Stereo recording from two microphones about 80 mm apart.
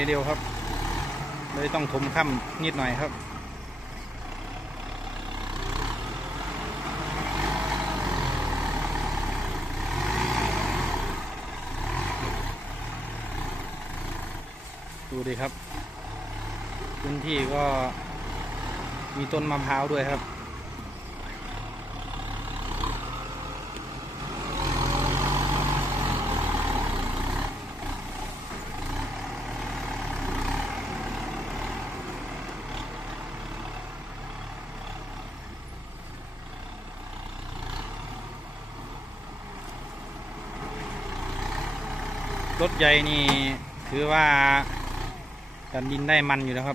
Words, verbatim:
เร็วครับเลยต้องถมค่ำนิดหน่อยครับดูดิครับพื้นที่ก็มีต้นมะพร้าวด้วยครับรถใหญ่นี่ถือว่าดันดินได้มันอยู่นะครับ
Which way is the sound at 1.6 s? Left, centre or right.
Centre.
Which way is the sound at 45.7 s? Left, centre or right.
Centre.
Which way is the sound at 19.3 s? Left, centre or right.
Centre.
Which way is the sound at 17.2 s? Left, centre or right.
Centre.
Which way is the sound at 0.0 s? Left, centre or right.
Centre.